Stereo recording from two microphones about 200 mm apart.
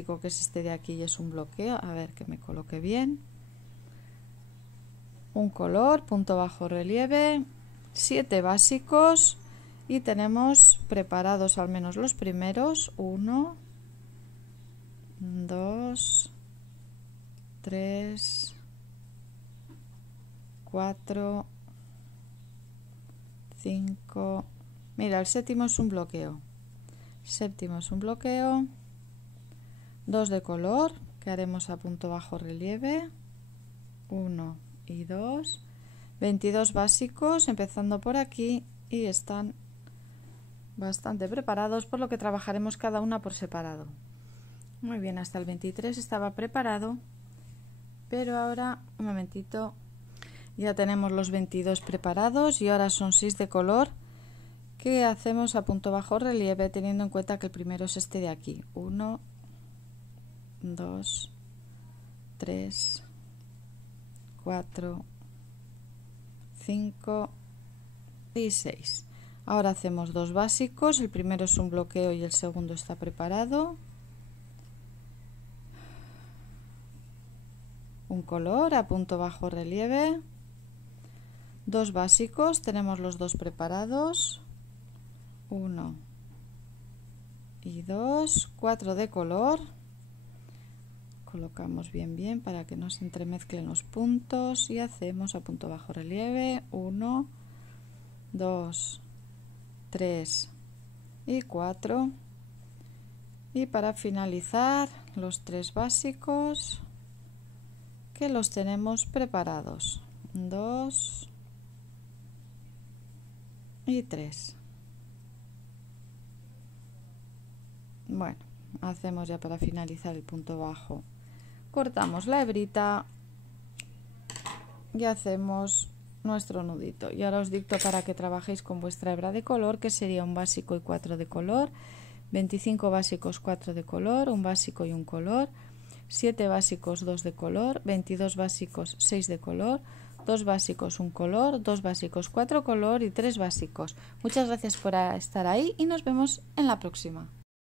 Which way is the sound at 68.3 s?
30° left (ahead or behind).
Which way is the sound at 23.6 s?
30° left (ahead or behind).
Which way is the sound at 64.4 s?
30° left (ahead or behind).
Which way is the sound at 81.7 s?
35° left (ahead or behind).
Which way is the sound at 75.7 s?
35° left (ahead or behind).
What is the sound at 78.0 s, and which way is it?
A woman's voice, 35° left (ahead or behind).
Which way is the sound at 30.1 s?
25° left (ahead or behind).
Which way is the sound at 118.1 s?
35° left (ahead or behind).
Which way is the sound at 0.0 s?
30° left (ahead or behind).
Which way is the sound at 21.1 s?
35° left (ahead or behind).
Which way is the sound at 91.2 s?
35° left (ahead or behind).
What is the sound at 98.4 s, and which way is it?
A woman's voice, 30° left (ahead or behind).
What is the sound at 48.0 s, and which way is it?
A woman's voice, 15° left (ahead or behind).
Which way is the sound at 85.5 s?
30° left (ahead or behind).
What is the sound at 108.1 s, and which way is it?
Speech, 30° left (ahead or behind).